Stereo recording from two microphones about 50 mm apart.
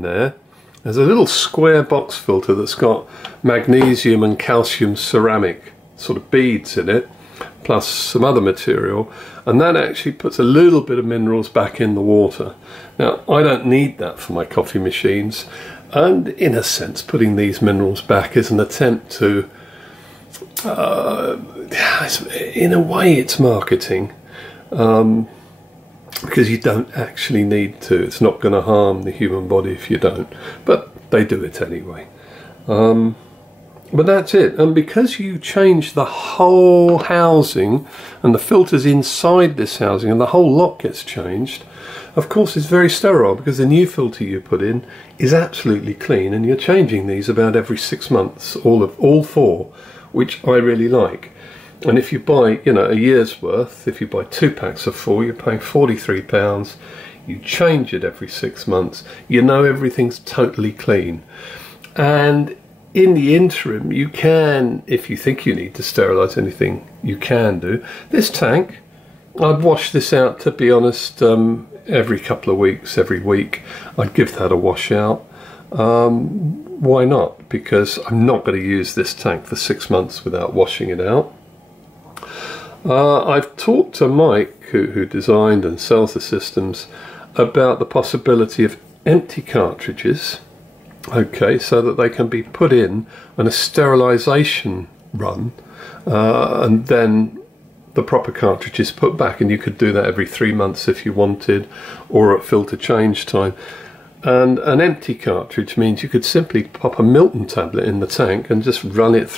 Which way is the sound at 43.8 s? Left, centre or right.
Centre.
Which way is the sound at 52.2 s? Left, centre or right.
Centre.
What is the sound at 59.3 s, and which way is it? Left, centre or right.
Speech, centre.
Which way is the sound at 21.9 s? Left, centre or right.
Centre.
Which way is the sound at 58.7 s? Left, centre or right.
Centre.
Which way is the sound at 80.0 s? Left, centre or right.
Centre.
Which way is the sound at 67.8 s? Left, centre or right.
Centre.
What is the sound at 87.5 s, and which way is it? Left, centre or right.
Speech, centre.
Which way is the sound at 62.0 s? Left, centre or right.
Centre.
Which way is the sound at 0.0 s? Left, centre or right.
Centre.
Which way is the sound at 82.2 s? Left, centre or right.
Centre.